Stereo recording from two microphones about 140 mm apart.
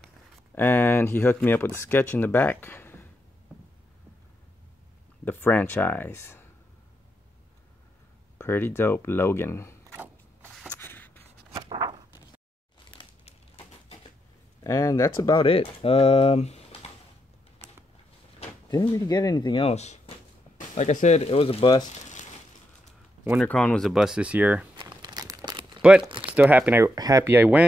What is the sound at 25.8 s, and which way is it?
Speech, 10° right (ahead or behind).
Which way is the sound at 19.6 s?
50° left (ahead or behind).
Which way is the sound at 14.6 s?
20° left (ahead or behind).